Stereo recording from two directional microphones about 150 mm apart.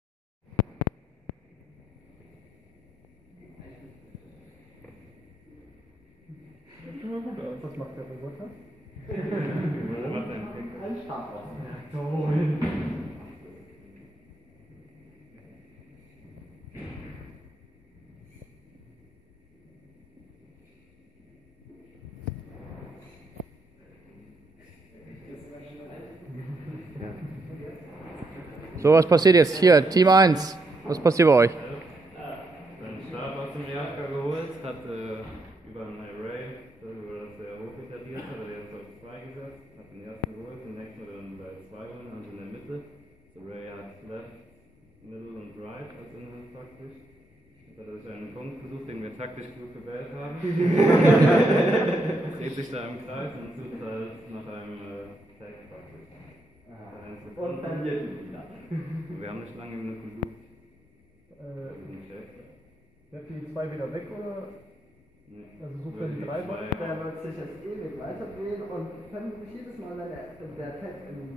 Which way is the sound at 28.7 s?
20° right (ahead or behind).